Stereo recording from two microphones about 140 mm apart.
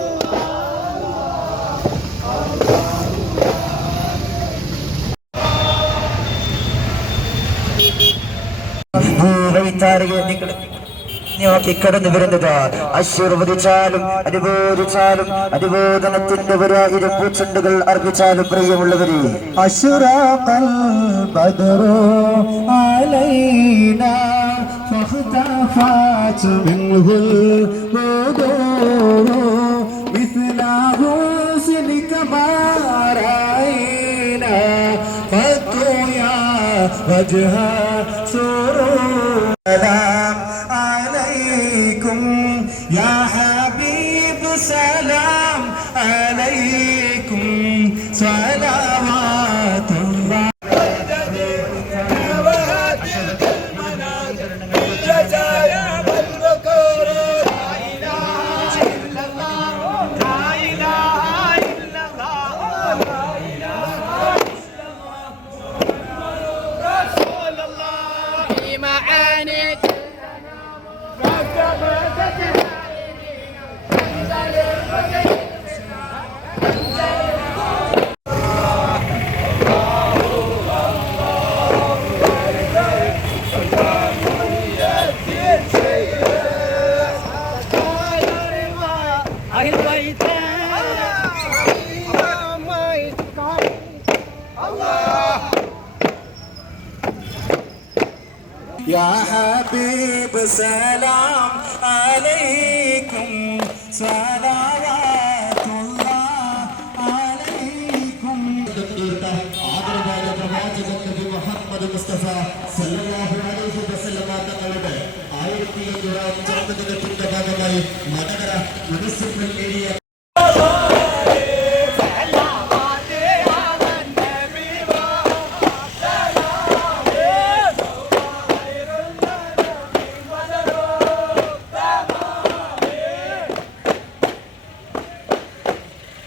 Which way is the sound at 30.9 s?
40° left (ahead or behind).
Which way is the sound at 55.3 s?
15° right (ahead or behind).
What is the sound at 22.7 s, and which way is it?
Music, 15° right (ahead or behind).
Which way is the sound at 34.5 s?
35° left (ahead or behind).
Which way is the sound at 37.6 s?
20° left (ahead or behind).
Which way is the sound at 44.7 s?
35° right (ahead or behind).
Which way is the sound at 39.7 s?
30° right (ahead or behind).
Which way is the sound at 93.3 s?
45° right (ahead or behind).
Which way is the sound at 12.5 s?
15° right (ahead or behind).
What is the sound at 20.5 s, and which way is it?
A man's voice, centre (ahead or behind).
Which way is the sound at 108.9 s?
50° left (ahead or behind).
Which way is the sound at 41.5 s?
30° right (ahead or behind).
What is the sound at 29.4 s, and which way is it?
Humming, 20° left (ahead or behind).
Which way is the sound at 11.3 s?
Centre (ahead or behind).